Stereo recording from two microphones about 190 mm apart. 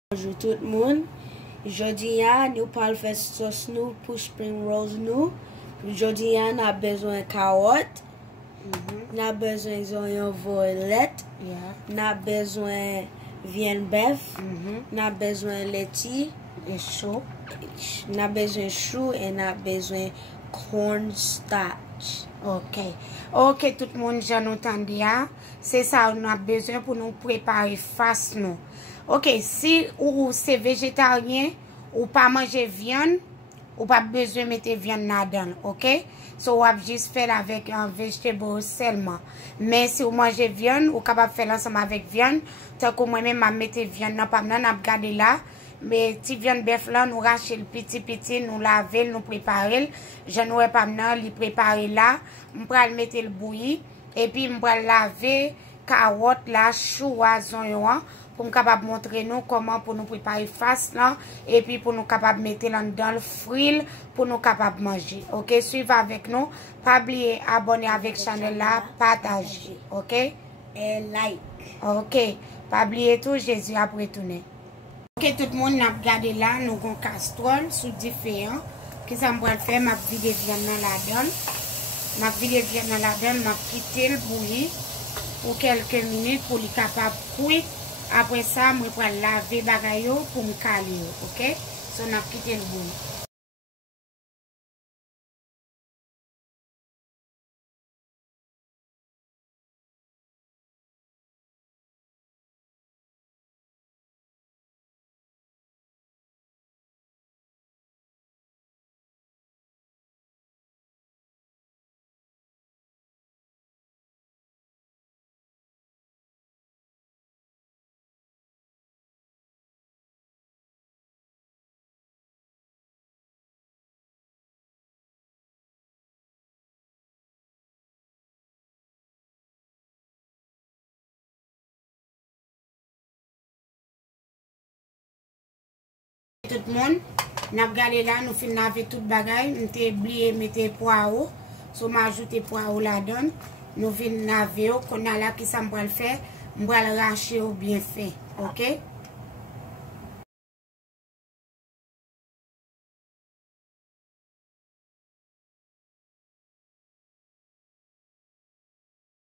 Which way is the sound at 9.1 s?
30° right (ahead or behind).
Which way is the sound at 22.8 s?
10° left (ahead or behind).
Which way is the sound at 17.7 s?
30° right (ahead or behind).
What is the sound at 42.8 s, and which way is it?
A woman's voice, 10° left (ahead or behind).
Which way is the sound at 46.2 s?
10° left (ahead or behind).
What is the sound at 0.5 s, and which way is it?
Speech, 35° right (ahead or behind).